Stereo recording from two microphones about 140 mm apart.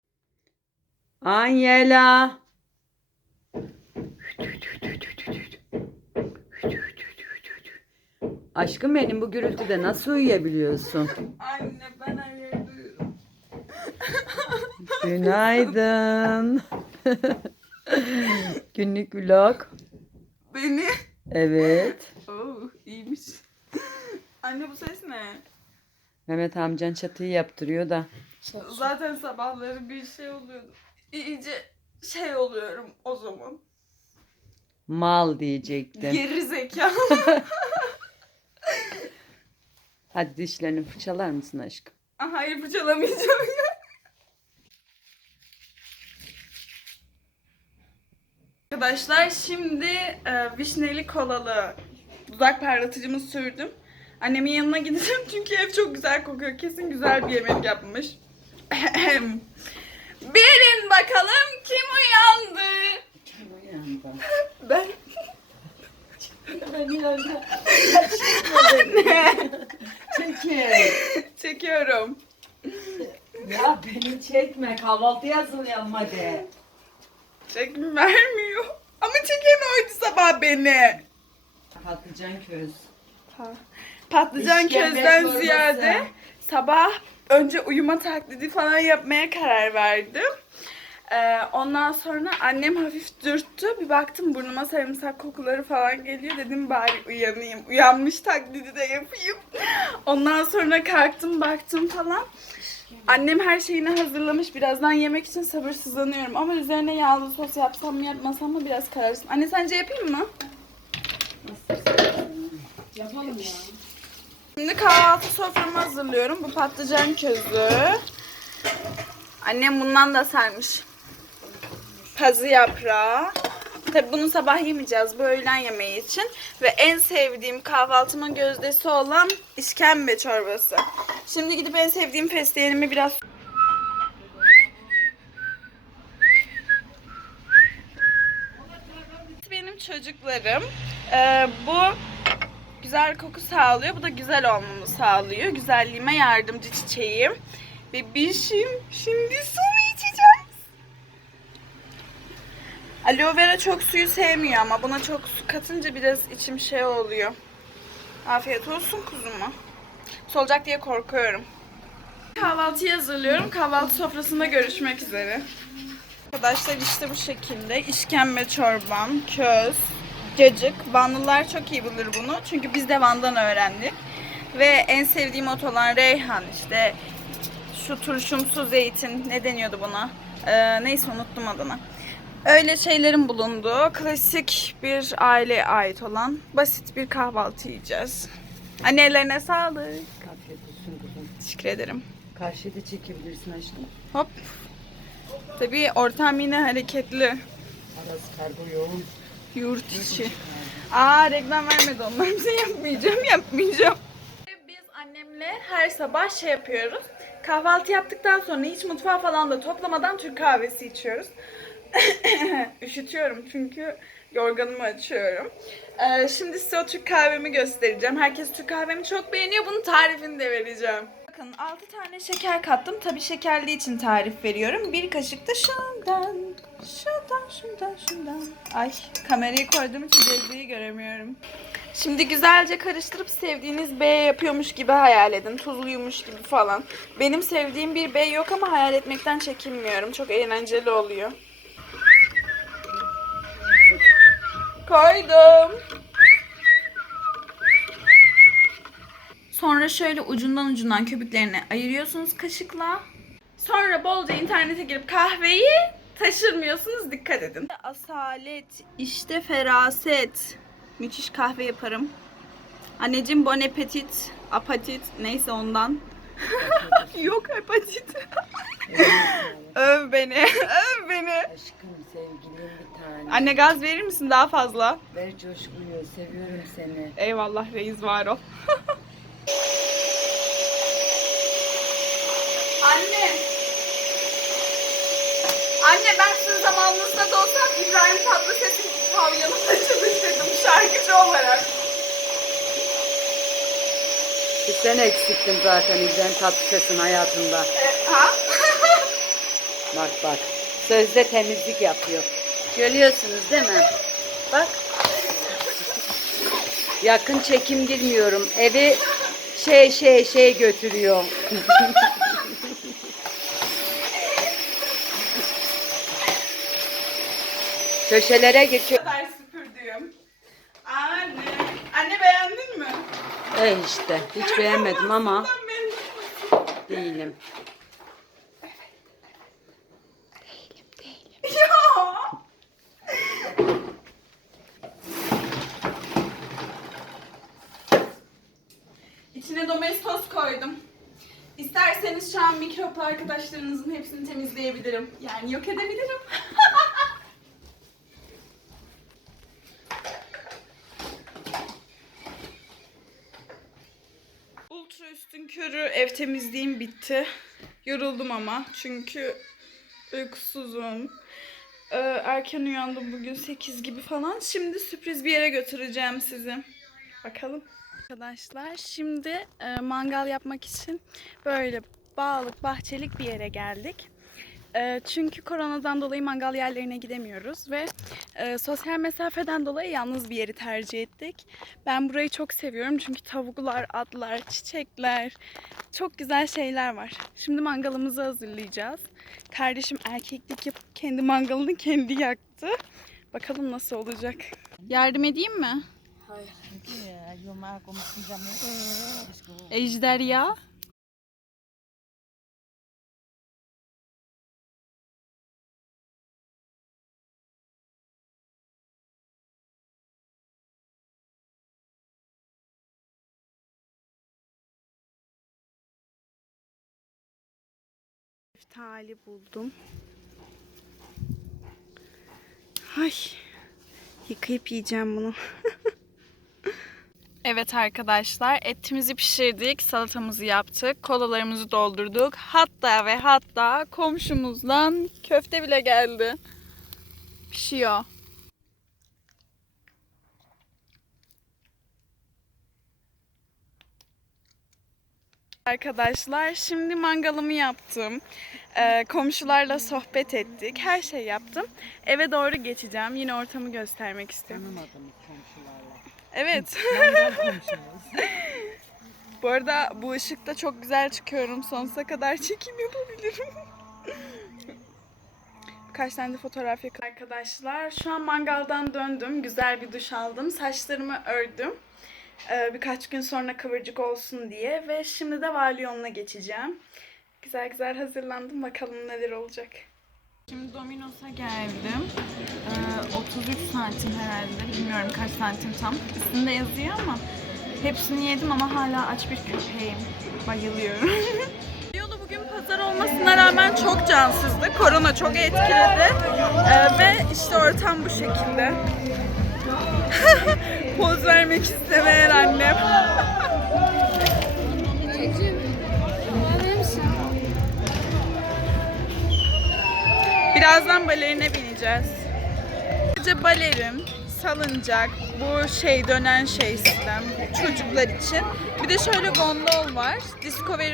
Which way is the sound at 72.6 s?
10° right (ahead or behind).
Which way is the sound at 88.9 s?
10° right (ahead or behind).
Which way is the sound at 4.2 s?
10° right (ahead or behind).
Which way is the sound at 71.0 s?
5° right (ahead or behind).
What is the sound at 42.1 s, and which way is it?
A woman's voice, 15° left (ahead or behind).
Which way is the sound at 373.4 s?
10° right (ahead or behind).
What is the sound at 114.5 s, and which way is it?
Speech, 25° left (ahead or behind).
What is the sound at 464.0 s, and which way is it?
Music, centre (ahead or behind).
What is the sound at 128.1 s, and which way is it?
Speech, 30° left (ahead or behind).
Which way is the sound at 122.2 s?
5° left (ahead or behind).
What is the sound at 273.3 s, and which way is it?
Speech, centre (ahead or behind).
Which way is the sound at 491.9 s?
5° right (ahead or behind).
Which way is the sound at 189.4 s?
15° right (ahead or behind).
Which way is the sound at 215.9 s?
30° right (ahead or behind).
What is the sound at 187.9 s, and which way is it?
A woman's voice, centre (ahead or behind).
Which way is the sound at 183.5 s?
5° right (ahead or behind).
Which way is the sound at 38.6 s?
Centre (ahead or behind).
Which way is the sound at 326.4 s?
Centre (ahead or behind).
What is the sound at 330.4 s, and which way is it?
Whispering, 5° left (ahead or behind).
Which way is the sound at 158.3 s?
15° left (ahead or behind).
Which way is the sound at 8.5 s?
5° right (ahead or behind).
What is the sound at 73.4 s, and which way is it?
Speech, 25° right (ahead or behind).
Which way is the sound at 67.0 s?
35° right (ahead or behind).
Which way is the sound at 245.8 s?
10° right (ahead or behind).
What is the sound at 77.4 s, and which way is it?
Speech, 10° right (ahead or behind).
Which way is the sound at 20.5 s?
5° right (ahead or behind).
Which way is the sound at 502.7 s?
30° left (ahead or behind).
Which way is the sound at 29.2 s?
Centre (ahead or behind).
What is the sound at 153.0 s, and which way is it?
A woman's voice, 15° left (ahead or behind).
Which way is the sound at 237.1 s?
Centre (ahead or behind).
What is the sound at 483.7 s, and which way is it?
A woman's voice, 15° right (ahead or behind).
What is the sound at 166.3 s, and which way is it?
A woman's voice, centre (ahead or behind).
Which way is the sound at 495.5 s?
15° left (ahead or behind).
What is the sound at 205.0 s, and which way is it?
A woman's voice, 5° right (ahead or behind).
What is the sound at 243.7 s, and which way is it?
Whistling, centre (ahead or behind).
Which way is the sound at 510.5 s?
5° right (ahead or behind).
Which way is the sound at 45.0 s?
10° left (ahead or behind).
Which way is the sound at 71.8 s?
Centre (ahead or behind).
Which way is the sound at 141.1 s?
5° left (ahead or behind).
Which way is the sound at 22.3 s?
15° left (ahead or behind).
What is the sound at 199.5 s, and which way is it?
Speech, 10° left (ahead or behind).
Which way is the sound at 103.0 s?
15° right (ahead or behind).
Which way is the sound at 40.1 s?
Centre (ahead or behind).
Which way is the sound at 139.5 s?
10° left (ahead or behind).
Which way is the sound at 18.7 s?
10° right (ahead or behind).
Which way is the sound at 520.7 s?
Centre (ahead or behind).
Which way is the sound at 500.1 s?
Centre (ahead or behind).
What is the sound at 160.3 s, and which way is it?
A woman's voice, centre (ahead or behind).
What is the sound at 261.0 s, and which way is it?
A woman's voice, centre (ahead or behind).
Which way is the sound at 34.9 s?
Centre (ahead or behind).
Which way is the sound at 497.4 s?
20° right (ahead or behind).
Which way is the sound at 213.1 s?
5° right (ahead or behind).